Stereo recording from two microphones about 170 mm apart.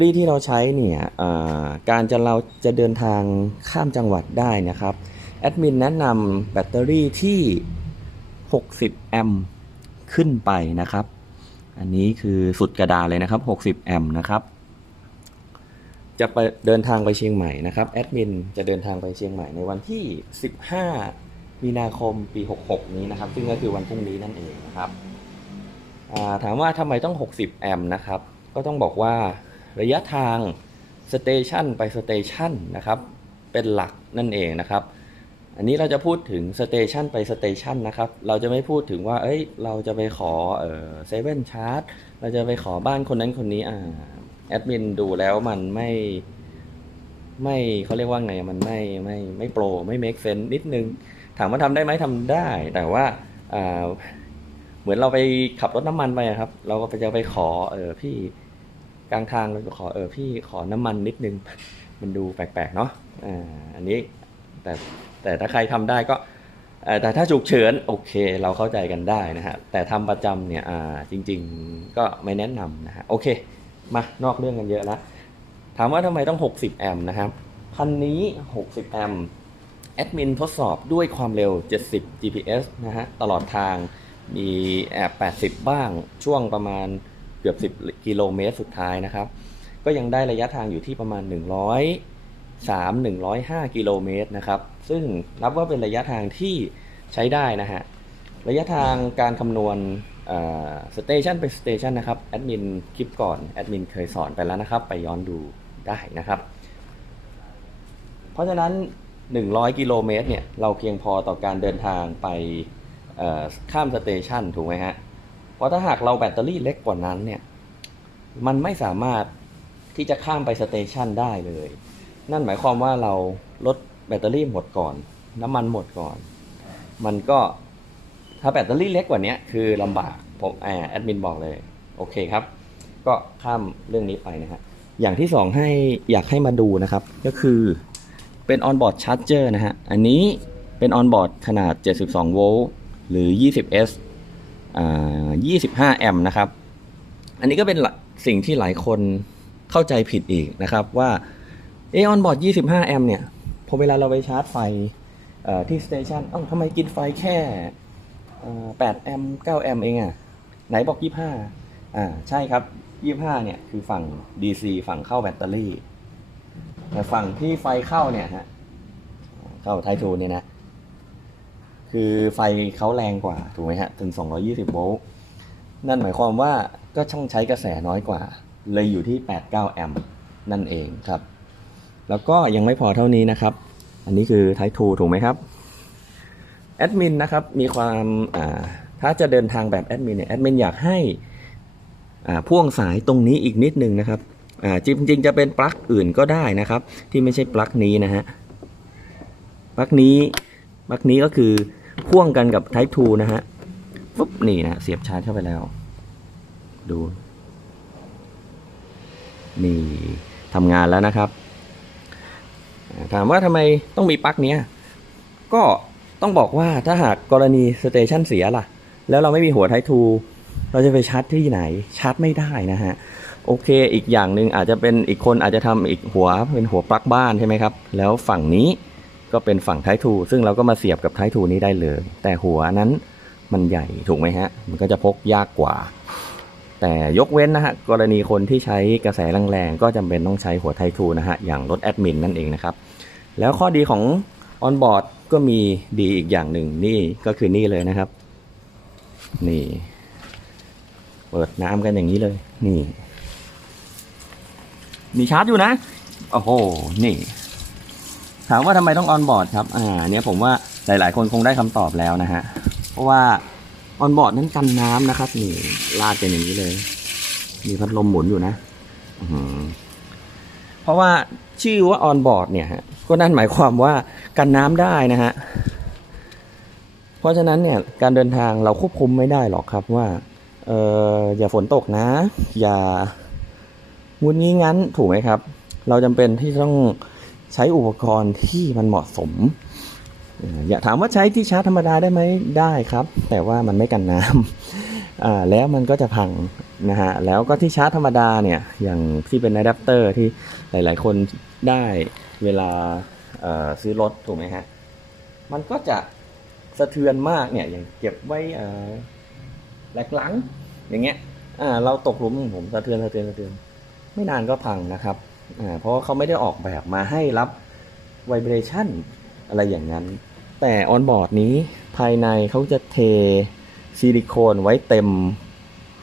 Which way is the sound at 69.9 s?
5° right (ahead or behind).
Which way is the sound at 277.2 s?
30° right (ahead or behind).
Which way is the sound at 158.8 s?
15° right (ahead or behind).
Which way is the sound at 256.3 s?
5° right (ahead or behind).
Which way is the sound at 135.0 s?
25° right (ahead or behind).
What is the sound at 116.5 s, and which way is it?
Speech, 10° right (ahead or behind).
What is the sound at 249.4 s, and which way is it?
Speech, 5° right (ahead or behind).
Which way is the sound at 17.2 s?
45° right (ahead or behind).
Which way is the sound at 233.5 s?
15° right (ahead or behind).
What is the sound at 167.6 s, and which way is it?
Speech, 20° right (ahead or behind).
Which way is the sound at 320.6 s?
50° right (ahead or behind).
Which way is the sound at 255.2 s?
10° right (ahead or behind).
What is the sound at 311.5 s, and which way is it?
Speech, 25° right (ahead or behind).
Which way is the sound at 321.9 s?
15° right (ahead or behind).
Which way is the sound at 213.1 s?
5° right (ahead or behind).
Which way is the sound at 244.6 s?
25° right (ahead or behind).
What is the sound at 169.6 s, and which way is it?
Speech, 25° right (ahead or behind).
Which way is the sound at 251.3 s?
5° right (ahead or behind).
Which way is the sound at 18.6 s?
35° right (ahead or behind).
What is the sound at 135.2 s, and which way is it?
Speech, 45° right (ahead or behind).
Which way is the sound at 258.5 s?
20° right (ahead or behind).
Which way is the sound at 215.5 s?
15° right (ahead or behind).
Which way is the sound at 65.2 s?
5° right (ahead or behind).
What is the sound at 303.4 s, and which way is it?
Speech, 15° right (ahead or behind).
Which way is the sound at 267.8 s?
10° right (ahead or behind).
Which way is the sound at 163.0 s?
10° right (ahead or behind).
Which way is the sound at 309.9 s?
50° right (ahead or behind).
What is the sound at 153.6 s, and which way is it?
A man's voice, 55° right (ahead or behind).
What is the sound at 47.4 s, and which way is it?
Speech, 5° right (ahead or behind).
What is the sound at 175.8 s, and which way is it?
Speech, 20° right (ahead or behind).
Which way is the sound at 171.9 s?
25° right (ahead or behind).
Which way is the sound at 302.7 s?
35° right (ahead or behind).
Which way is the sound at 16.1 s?
10° right (ahead or behind).